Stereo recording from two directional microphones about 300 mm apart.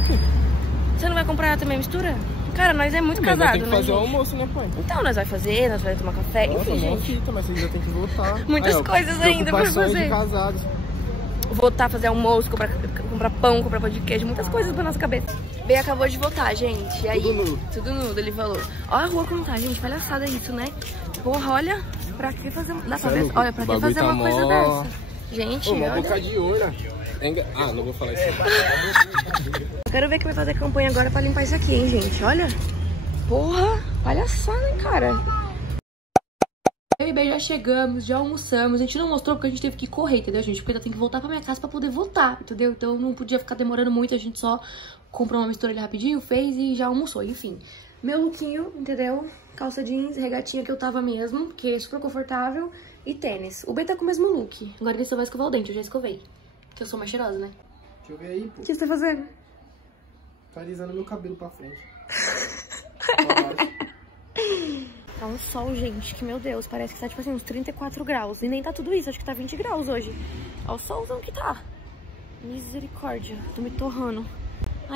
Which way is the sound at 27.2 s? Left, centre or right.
Centre.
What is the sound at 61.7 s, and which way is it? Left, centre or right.
Cat, centre.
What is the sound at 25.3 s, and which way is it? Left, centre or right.
Speech, centre.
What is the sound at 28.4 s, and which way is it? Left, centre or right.
Speech, centre.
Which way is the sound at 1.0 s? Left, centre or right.
Centre.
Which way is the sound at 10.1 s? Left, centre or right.
Centre.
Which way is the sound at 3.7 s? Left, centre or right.
Left.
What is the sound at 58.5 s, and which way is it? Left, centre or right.
Speech, centre.